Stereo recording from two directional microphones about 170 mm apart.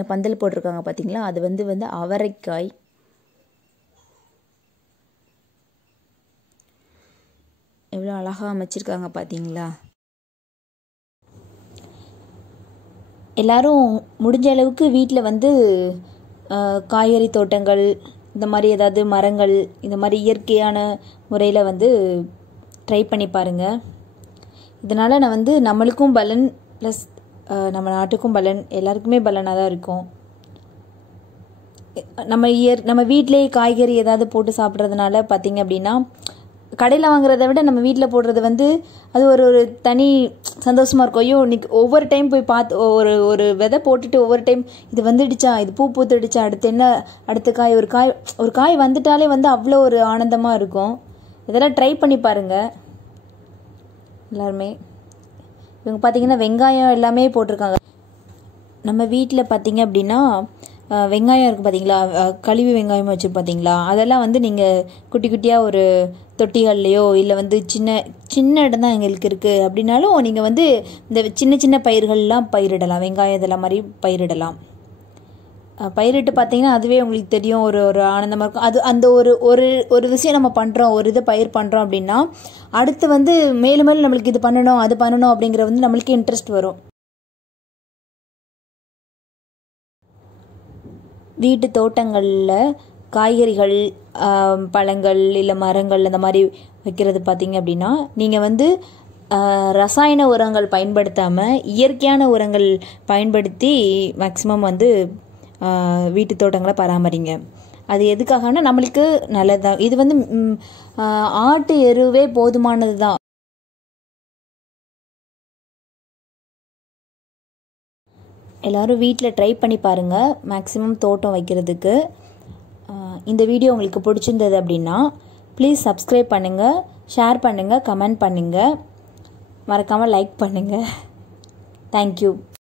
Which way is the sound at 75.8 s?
30° left (ahead or behind).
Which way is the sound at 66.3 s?
30° left (ahead or behind).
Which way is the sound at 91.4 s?
30° left (ahead or behind).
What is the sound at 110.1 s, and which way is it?
A woman's voice, 15° left (ahead or behind).